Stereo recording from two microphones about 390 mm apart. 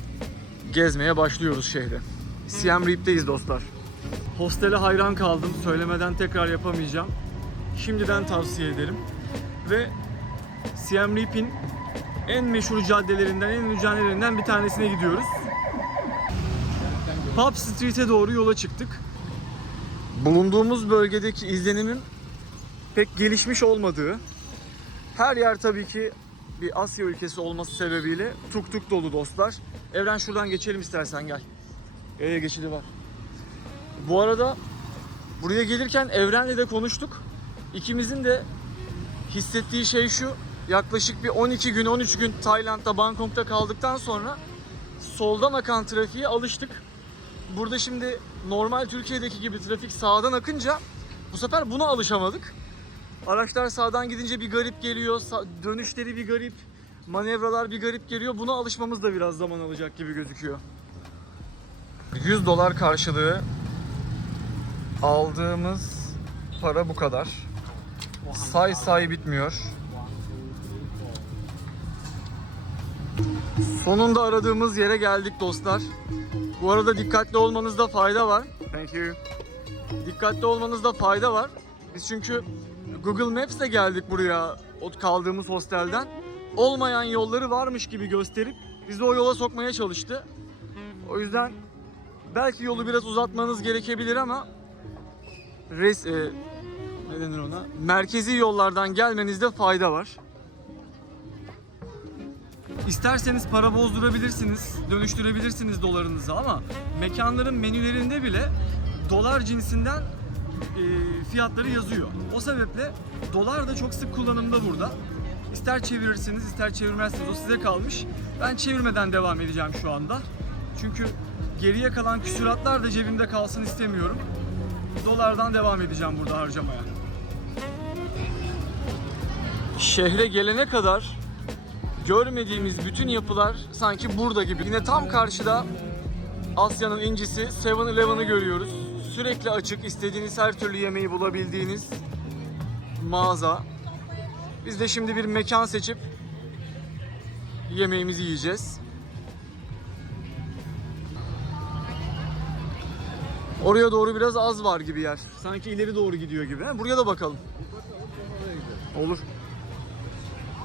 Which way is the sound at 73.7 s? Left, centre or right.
Centre.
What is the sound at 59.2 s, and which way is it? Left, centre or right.
A man's voice, right.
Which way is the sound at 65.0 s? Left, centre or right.
Centre.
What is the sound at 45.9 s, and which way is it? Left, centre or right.
Speech, centre.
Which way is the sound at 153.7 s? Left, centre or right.
Centre.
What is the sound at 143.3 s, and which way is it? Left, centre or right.
Speech, centre.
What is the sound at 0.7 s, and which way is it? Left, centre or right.
Speech, centre.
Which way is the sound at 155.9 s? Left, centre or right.
Right.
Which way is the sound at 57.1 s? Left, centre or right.
Centre.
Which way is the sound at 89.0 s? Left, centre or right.
Centre.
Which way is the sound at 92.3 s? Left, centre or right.
Centre.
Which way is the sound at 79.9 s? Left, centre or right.
Centre.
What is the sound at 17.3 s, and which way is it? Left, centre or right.
Speech, centre.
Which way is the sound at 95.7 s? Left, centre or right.
Centre.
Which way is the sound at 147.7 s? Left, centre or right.
Centre.